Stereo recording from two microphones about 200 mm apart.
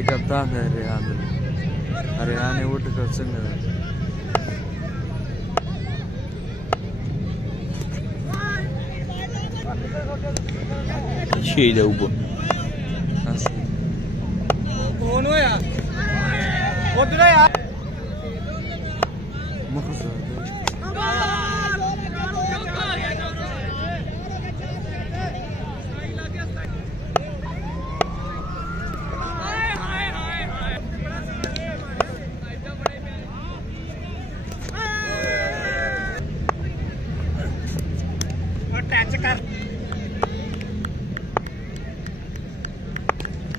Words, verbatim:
कप्तान है रेहान रेहान उठ कर संग Cheio da uba. Assim. Bom não é? Outro é? Uma coisa. Attach कर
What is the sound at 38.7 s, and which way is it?
Vehicle, 55° left (ahead or behind).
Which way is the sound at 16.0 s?
10° right (ahead or behind).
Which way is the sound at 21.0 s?
10° right (ahead or behind).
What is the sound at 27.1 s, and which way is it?
Vehicle, 5° left (ahead or behind).